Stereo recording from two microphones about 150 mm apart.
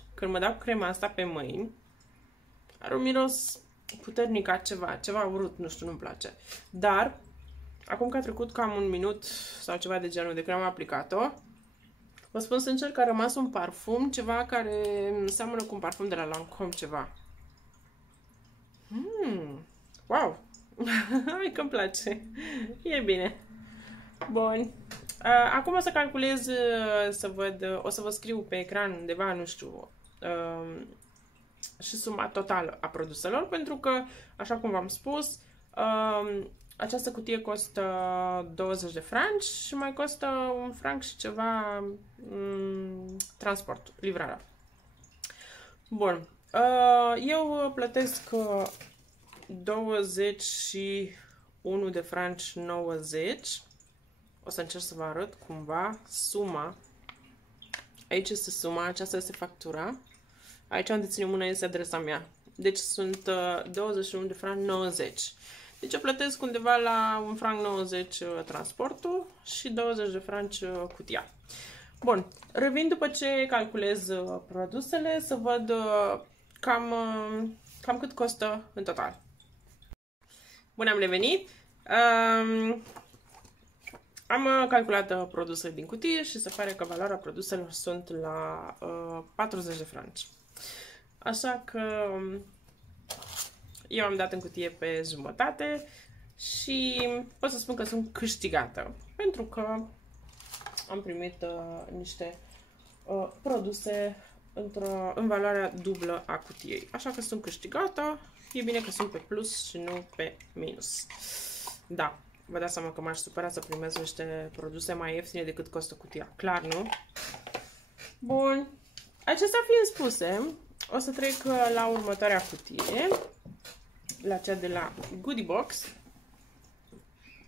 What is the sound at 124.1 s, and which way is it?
Speech, 15° left (ahead or behind).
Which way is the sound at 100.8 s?
15° left (ahead or behind).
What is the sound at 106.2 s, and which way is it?
Speech, centre (ahead or behind).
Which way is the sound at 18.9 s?
5° left (ahead or behind).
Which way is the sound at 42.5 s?
10° left (ahead or behind).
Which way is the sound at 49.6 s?
5° left (ahead or behind).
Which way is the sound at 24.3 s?
30° left (ahead or behind).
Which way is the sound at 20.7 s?
Centre (ahead or behind).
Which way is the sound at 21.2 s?
5° left (ahead or behind).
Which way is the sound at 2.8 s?
5° left (ahead or behind).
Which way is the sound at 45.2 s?
5° left (ahead or behind).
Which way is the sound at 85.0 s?
Centre (ahead or behind).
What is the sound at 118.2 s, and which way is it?
Speech, 15° left (ahead or behind).